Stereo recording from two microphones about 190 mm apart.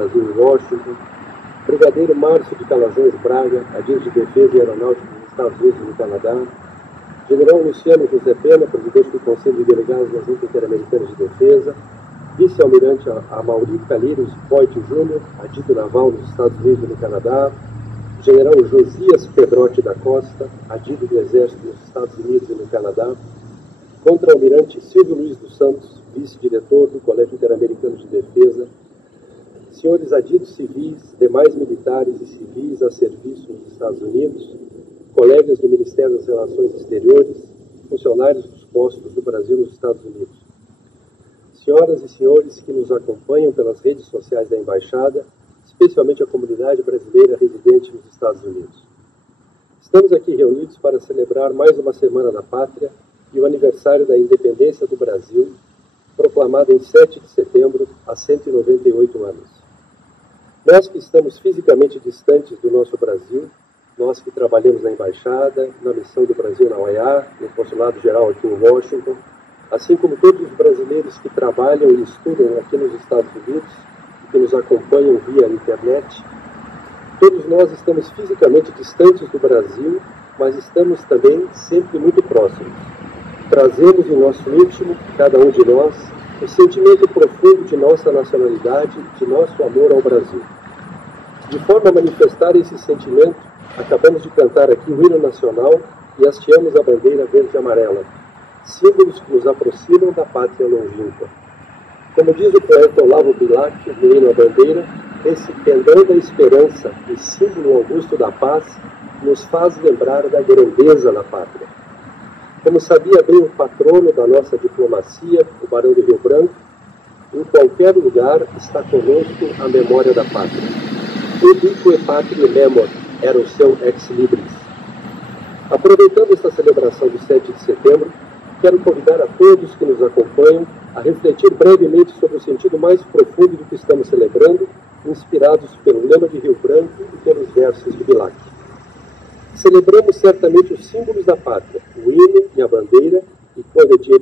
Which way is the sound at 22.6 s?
20° right (ahead or behind).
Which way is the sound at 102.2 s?
15° right (ahead or behind).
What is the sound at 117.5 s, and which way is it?
Speech, 20° right (ahead or behind).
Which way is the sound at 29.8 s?
20° right (ahead or behind).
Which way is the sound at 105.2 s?
25° right (ahead or behind).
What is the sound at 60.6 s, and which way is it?
Speech, 20° right (ahead or behind).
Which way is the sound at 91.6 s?
20° right (ahead or behind).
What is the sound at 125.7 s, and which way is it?
A man's voice, 15° right (ahead or behind).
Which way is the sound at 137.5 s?
20° right (ahead or behind).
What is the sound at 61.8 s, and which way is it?
Speech, 20° right (ahead or behind).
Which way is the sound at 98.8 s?
20° right (ahead or behind).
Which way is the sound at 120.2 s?
55° left (ahead or behind).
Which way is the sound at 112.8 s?
20° right (ahead or behind).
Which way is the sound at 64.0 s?
20° right (ahead or behind).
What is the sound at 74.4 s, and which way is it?
Speech, 20° right (ahead or behind).